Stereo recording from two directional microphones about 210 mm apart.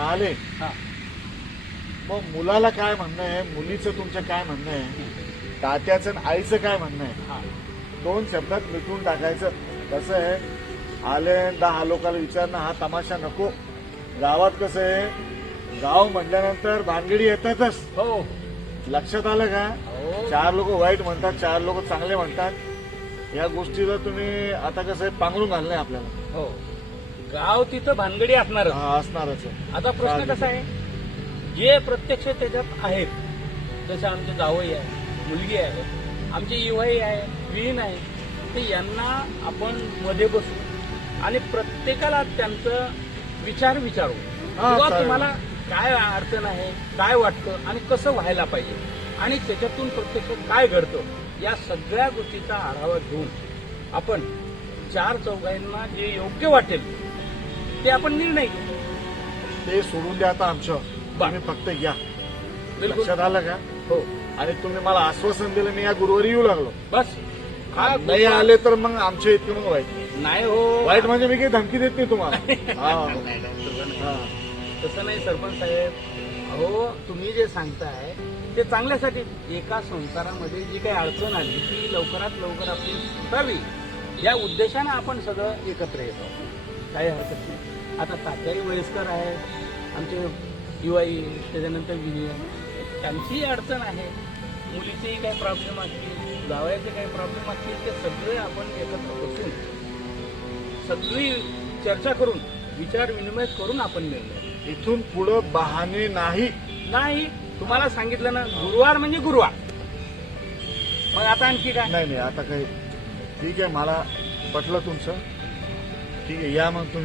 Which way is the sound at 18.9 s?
5° right (ahead or behind).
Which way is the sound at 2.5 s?
Centre (ahead or behind).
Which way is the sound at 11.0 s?
15° right (ahead or behind).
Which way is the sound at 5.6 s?
5° right (ahead or behind).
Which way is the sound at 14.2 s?
10° right (ahead or behind).